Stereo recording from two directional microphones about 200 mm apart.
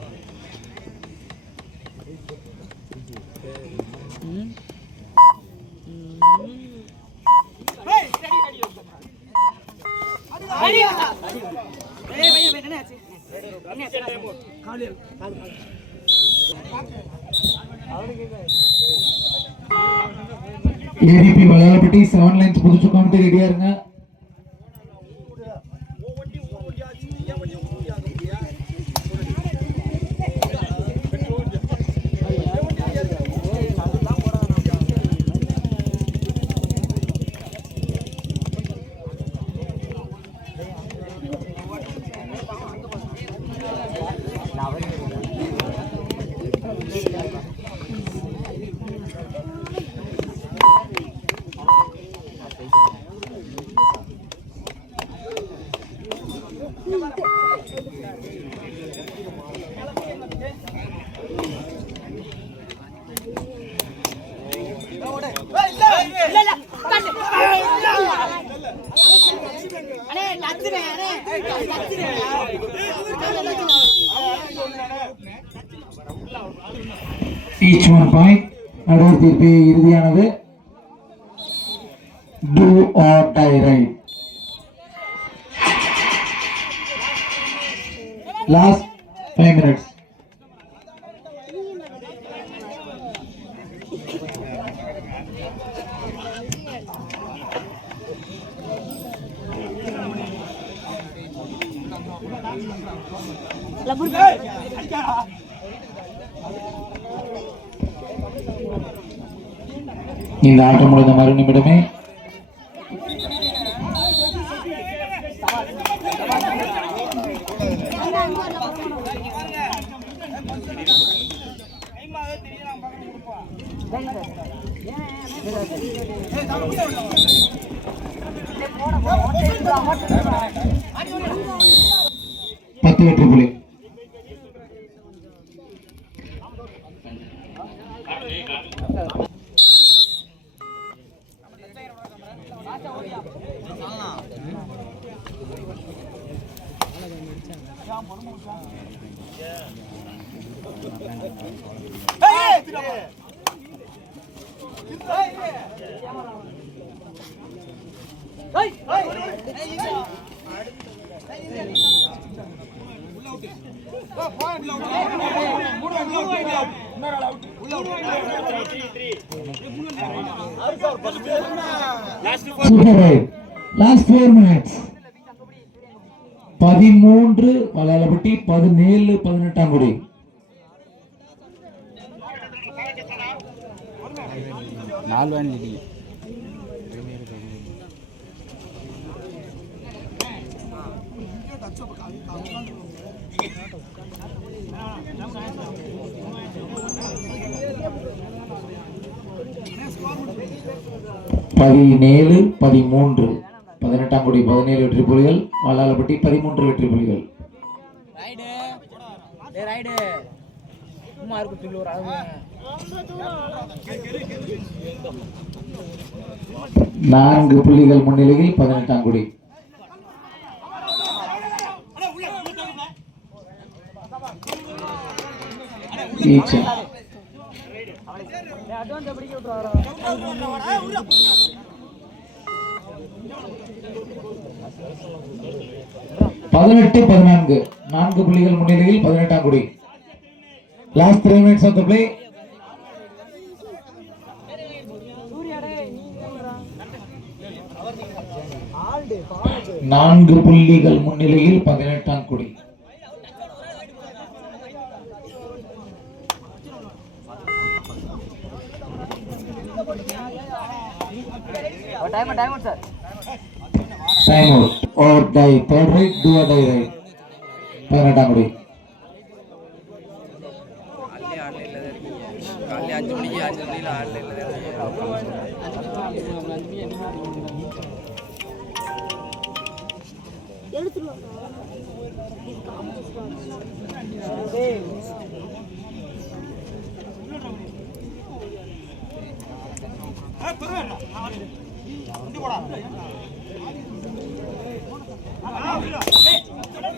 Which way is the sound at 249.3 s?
35° left (ahead or behind).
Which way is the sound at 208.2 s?
30° left (ahead or behind).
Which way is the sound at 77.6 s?
45° left (ahead or behind).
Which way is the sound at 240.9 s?
40° left (ahead or behind).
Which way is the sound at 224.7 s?
25° right (ahead or behind).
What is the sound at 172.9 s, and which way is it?
Speech, 35° left (ahead or behind).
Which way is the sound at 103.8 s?
10° right (ahead or behind).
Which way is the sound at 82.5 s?
45° left (ahead or behind).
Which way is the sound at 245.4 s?
25° left (ahead or behind).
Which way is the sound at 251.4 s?
40° left (ahead or behind).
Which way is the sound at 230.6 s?
20° right (ahead or behind).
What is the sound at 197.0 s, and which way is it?
Speech, 45° left (ahead or behind).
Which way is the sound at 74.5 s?
10° left (ahead or behind).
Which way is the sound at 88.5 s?
40° left (ahead or behind).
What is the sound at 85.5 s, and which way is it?
Vehicle, 40° left (ahead or behind).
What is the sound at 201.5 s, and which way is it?
Speech, 40° left (ahead or behind).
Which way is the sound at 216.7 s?
35° left (ahead or behind).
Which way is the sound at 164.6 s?
25° right (ahead or behind).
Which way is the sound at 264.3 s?
45° left (ahead or behind).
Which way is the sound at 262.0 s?
5° right (ahead or behind).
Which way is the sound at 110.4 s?
30° left (ahead or behind).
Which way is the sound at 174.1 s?
50° left (ahead or behind).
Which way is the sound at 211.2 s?
45° left (ahead or behind).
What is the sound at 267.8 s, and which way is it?
A man's voice, 50° left (ahead or behind).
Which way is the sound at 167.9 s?
40° right (ahead or behind).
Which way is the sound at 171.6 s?
15° left (ahead or behind).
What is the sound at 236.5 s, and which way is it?
Speech, 40° left (ahead or behind).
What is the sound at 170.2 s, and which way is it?
Speech, 30° right (ahead or behind).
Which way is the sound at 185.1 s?
55° right (ahead or behind).